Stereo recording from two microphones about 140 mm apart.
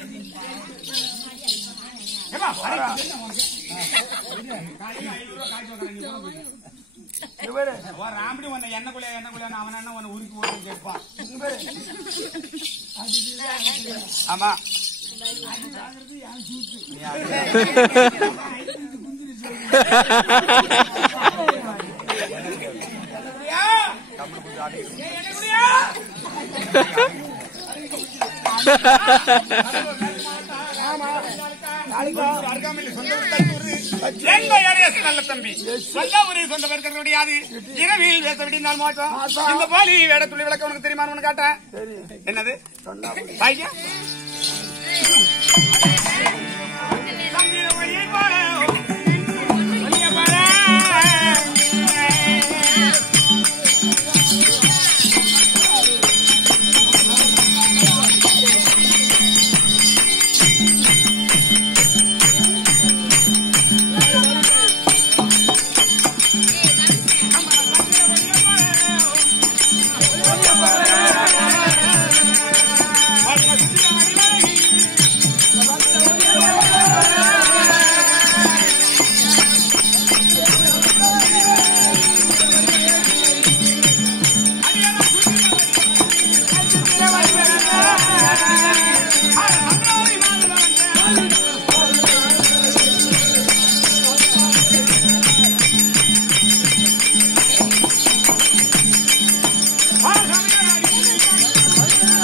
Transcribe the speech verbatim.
ராம்படி ஒன்ன எண்ணக்குள்ள எண்ணக்குள்ள அவன் என்ன உன்னை உருக்கி ஓடி கேட்பான். ஆமா நல்ல தம்பி சொல்ல ஒரு சொந்த பேர் முடியாது. இரவில் பேச விடிந்தால் மாட்டோம். இந்த போலி வேடத்துள்ளி விளக்க உனக்கு தெரியுமா? உனக்கு காட்டேன். என்னது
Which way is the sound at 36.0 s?
5° right (ahead or behind).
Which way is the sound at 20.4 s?
10° left (ahead or behind).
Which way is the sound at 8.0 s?
40° left (ahead or behind).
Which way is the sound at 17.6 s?
5° left (ahead or behind).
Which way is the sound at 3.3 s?
40° left (ahead or behind).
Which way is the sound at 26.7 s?
15° left (ahead or behind).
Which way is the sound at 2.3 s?
15° left (ahead or behind).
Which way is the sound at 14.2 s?
20° right (ahead or behind).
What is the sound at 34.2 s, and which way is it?
A man's voice, 10° left (ahead or behind).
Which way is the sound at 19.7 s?
15° left (ahead or behind).